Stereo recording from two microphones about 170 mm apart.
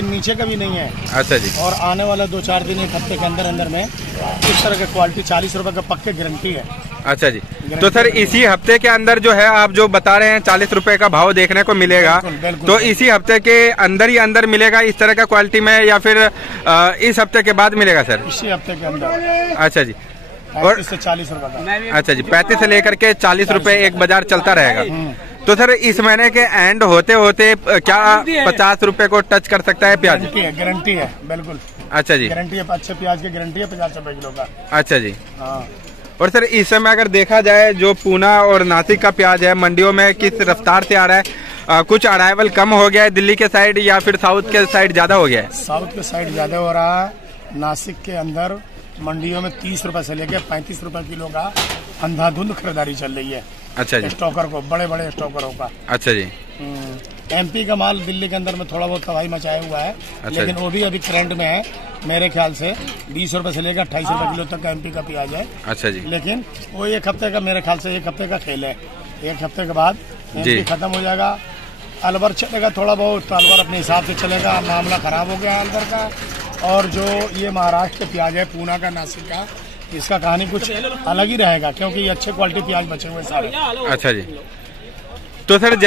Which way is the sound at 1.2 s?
5° left (ahead or behind).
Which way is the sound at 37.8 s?
30° left (ahead or behind).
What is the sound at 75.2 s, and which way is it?
Speech, 25° left (ahead or behind).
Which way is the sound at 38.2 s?
15° left (ahead or behind).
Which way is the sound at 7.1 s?
10° left (ahead or behind).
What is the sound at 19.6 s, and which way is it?
Speech, 10° left (ahead or behind).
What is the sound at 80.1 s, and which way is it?
Speech, 35° left (ahead or behind).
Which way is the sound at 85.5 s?
5° left (ahead or behind).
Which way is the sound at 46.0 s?
20° left (ahead or behind).